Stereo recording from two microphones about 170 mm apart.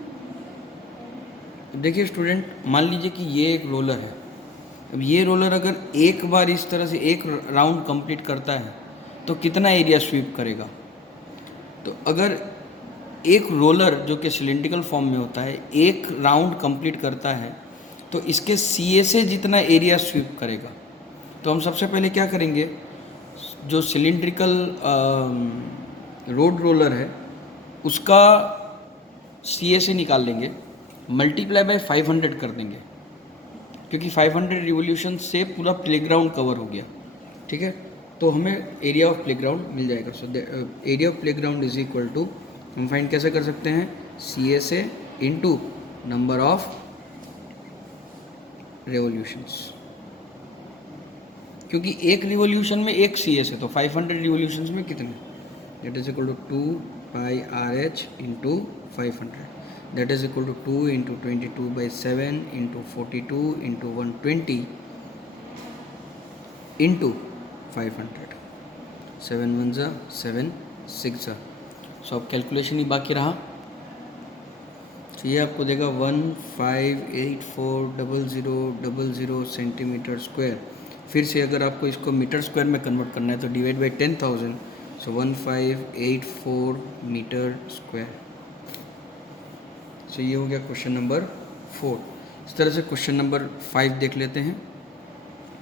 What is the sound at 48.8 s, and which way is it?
A man's voice, 65° left (ahead or behind).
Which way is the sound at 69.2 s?
65° left (ahead or behind).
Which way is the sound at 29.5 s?
40° left (ahead or behind).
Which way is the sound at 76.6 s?
60° left (ahead or behind).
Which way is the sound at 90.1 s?
60° left (ahead or behind).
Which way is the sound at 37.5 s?
55° left (ahead or behind).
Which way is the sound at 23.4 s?
40° left (ahead or behind).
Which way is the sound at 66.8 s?
65° left (ahead or behind).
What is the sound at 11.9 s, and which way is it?
Speech, 50° left (ahead or behind).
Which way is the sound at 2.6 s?
40° left (ahead or behind).